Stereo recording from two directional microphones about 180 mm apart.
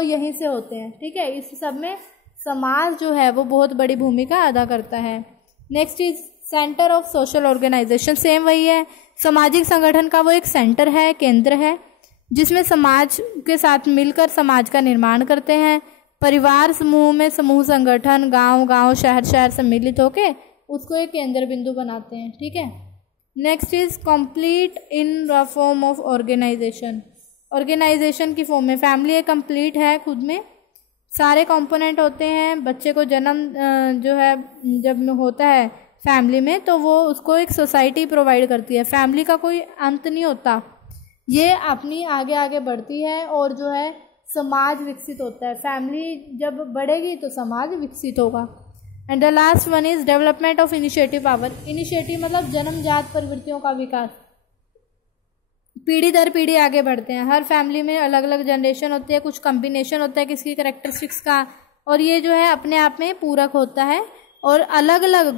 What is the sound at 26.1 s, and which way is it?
Speech, 55° left (ahead or behind).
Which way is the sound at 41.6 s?
30° left (ahead or behind).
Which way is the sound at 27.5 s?
60° left (ahead or behind).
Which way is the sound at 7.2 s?
50° left (ahead or behind).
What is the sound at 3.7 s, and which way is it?
A woman's voice, 55° left (ahead or behind).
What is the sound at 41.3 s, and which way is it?
A child's voice, 40° left (ahead or behind).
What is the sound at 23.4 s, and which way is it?
A woman's voice, 60° left (ahead or behind).